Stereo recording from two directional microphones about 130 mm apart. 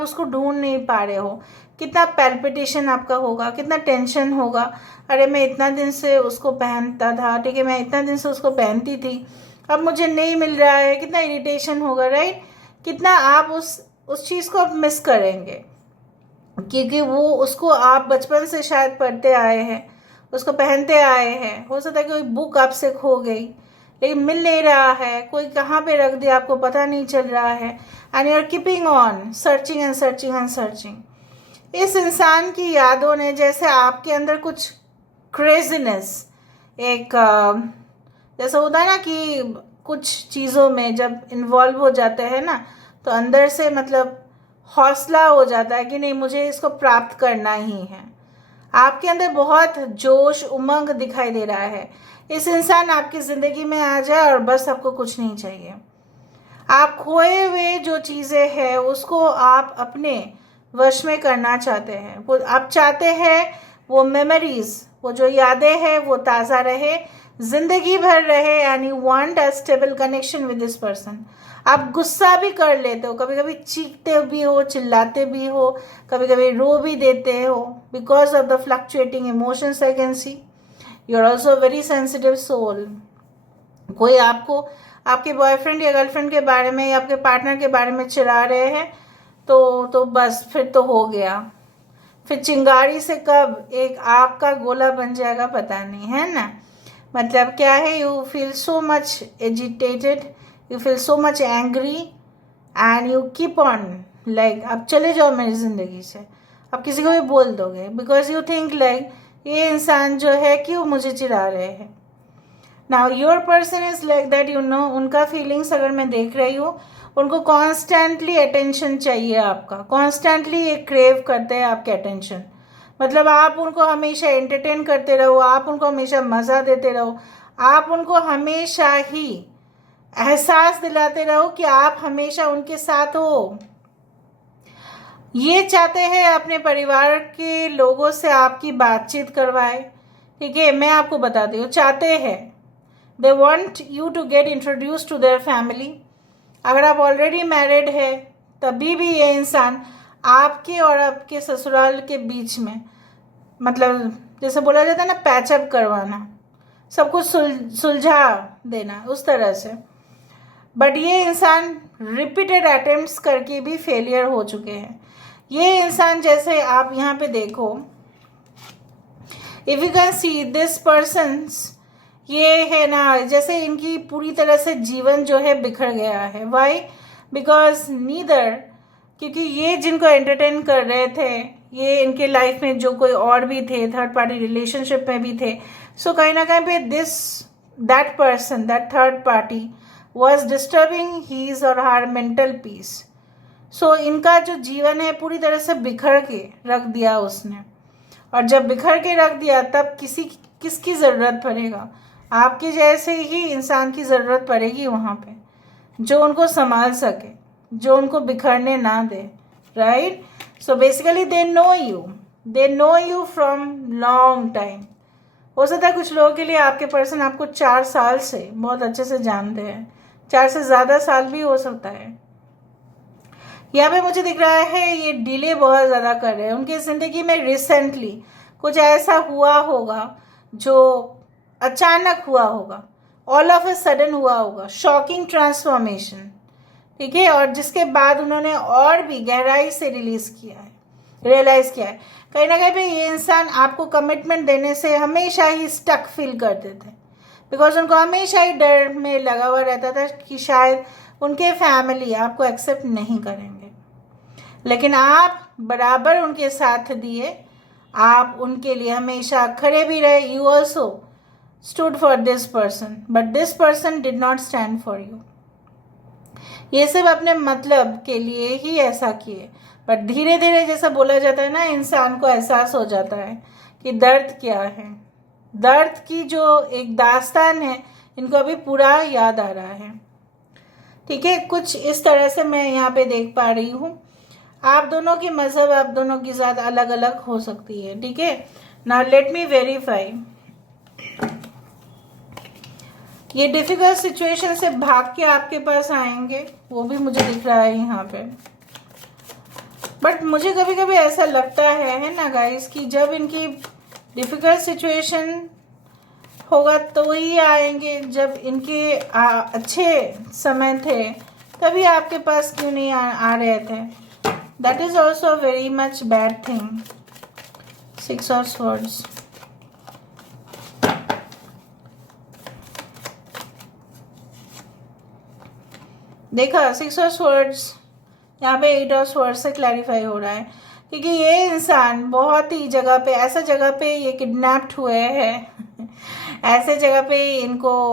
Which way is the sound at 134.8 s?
30° right (ahead or behind).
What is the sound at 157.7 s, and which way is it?
A woman's voice, 30° right (ahead or behind).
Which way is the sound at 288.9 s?
5° right (ahead or behind).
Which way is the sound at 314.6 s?
40° right (ahead or behind).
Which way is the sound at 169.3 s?
30° right (ahead or behind).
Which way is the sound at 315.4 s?
40° right (ahead or behind).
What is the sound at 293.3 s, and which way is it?
A woman's voice, 35° right (ahead or behind).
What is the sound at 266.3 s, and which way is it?
A woman's voice, 30° right (ahead or behind).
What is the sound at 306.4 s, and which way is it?
A woman's voice, 35° right (ahead or behind).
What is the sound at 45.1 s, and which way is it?
A woman's voice, 25° right (ahead or behind).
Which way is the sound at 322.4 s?
Centre (ahead or behind).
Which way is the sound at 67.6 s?
25° right (ahead or behind).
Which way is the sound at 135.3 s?
30° right (ahead or behind).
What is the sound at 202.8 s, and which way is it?
A woman's voice, 25° right (ahead or behind).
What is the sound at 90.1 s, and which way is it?
A woman's voice, 30° right (ahead or behind).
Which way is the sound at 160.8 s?
30° right (ahead or behind).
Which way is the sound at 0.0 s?
25° right (ahead or behind).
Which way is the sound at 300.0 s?
40° right (ahead or behind).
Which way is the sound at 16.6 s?
30° right (ahead or behind).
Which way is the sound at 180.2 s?
20° right (ahead or behind).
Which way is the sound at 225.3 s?
30° right (ahead or behind).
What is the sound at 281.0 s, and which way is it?
A woman's voice, 30° right (ahead or behind).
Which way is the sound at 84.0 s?
30° right (ahead or behind).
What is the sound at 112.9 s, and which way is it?
A woman's voice, 30° right (ahead or behind).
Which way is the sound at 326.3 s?
30° right (ahead or behind).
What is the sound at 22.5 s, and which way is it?
Speech, 25° right (ahead or behind).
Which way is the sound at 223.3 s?
15° right (ahead or behind).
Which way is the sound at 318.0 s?
35° right (ahead or behind).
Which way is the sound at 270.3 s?
30° right (ahead or behind).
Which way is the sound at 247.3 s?
30° right (ahead or behind).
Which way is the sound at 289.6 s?
20° right (ahead or behind).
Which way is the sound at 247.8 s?
30° right (ahead or behind).